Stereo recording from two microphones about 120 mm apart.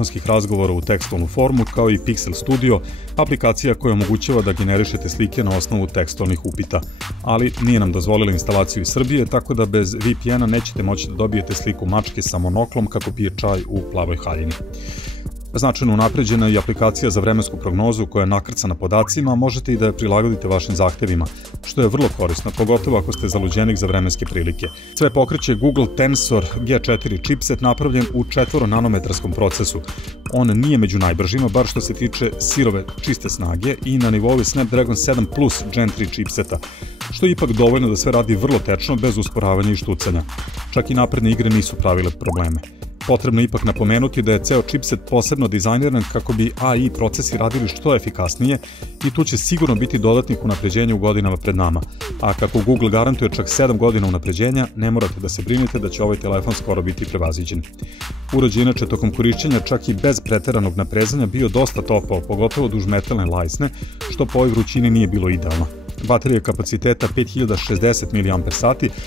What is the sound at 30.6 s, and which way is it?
Speech, 45° left (ahead or behind).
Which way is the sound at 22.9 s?
60° left (ahead or behind).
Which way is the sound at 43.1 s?
50° left (ahead or behind).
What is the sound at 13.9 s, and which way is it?
Speech, 55° left (ahead or behind).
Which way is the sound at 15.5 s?
40° left (ahead or behind).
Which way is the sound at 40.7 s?
50° left (ahead or behind).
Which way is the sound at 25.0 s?
40° left (ahead or behind).